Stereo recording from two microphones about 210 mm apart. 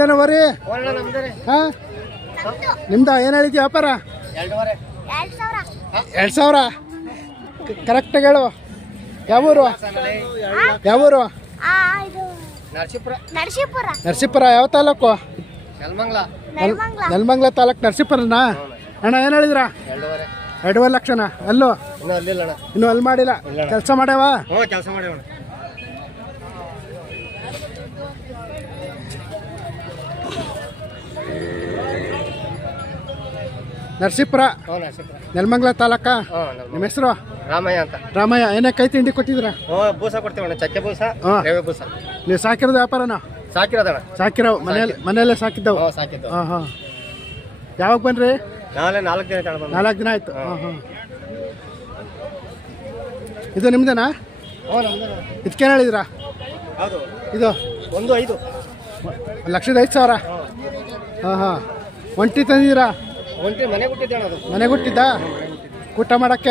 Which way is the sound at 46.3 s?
10° left (ahead or behind).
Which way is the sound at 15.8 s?
55° right (ahead or behind).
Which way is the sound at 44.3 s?
5° left (ahead or behind).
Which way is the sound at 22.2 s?
20° right (ahead or behind).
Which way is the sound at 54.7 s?
40° right (ahead or behind).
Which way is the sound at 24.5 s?
60° right (ahead or behind).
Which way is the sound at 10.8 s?
Centre (ahead or behind).